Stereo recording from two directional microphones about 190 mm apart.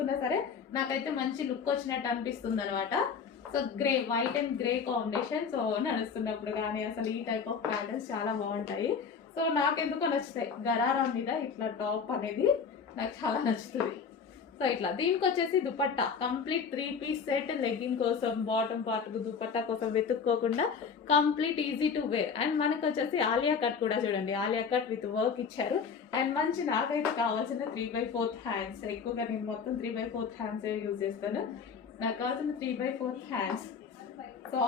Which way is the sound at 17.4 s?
25° left (ahead or behind).